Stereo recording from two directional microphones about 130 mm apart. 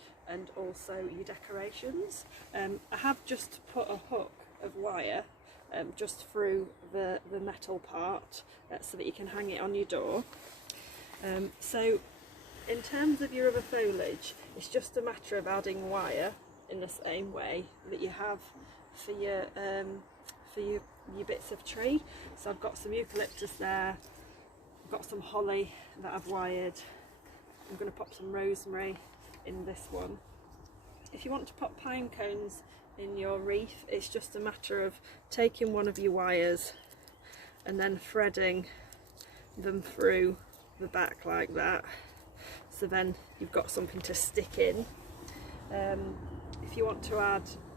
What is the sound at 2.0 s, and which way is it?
Speech, 60° right (ahead or behind).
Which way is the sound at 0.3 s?
45° right (ahead or behind).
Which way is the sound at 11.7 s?
90° right.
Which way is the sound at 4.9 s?
50° right (ahead or behind).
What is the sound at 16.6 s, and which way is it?
Speech, 60° right (ahead or behind).